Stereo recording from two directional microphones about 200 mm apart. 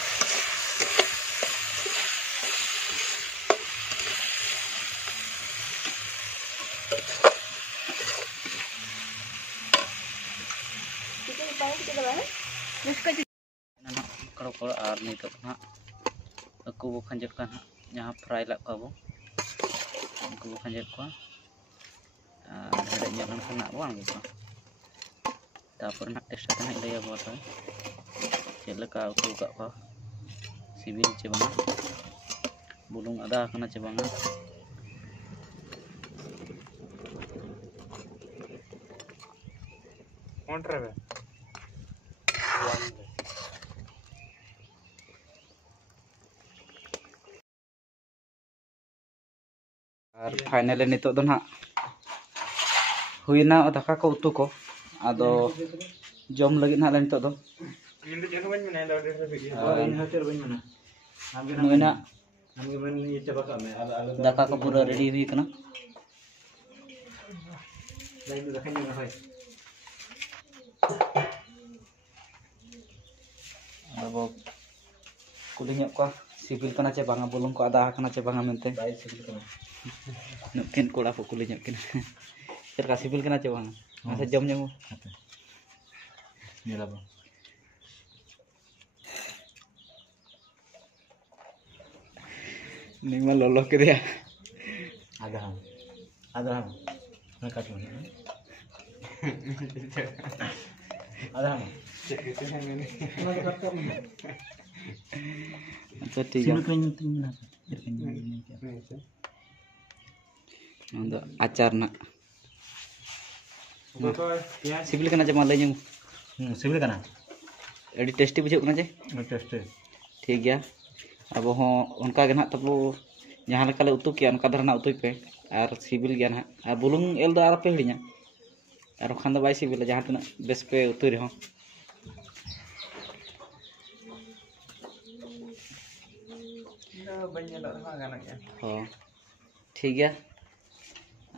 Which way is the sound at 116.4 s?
Centre (ahead or behind).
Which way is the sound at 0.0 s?
Centre (ahead or behind).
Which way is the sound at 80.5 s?
40° right (ahead or behind).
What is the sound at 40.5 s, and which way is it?
Speech, 10° left (ahead or behind).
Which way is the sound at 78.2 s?
20° right (ahead or behind).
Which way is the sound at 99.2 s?
Centre (ahead or behind).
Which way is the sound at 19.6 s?
25° right (ahead or behind).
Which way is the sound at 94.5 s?
40° right (ahead or behind).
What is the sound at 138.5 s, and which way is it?
Speech, 45° right (ahead or behind).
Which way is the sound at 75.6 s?
25° right (ahead or behind).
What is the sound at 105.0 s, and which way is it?
Speech, 40° right (ahead or behind).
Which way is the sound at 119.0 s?
10° right (ahead or behind).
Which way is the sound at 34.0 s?
20° right (ahead or behind).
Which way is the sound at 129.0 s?
35° right (ahead or behind).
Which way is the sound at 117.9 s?
35° right (ahead or behind).